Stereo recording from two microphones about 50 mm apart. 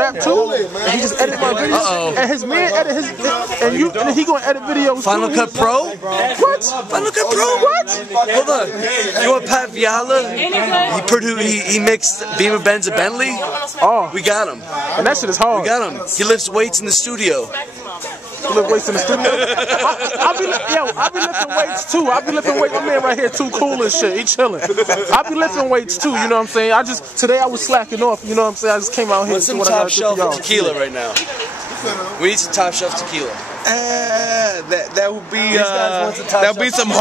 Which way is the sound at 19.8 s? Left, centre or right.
Right.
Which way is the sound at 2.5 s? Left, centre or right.
Right.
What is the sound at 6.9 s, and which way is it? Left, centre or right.
A man's voice, centre.